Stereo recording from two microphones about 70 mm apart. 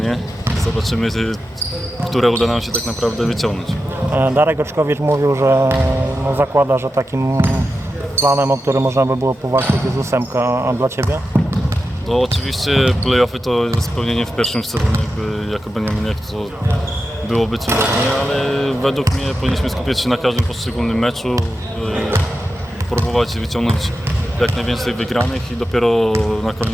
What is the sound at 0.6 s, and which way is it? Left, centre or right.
Speech, centre.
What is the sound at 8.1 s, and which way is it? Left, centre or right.
Speech, right.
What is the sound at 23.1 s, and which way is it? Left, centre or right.
Speech, centre.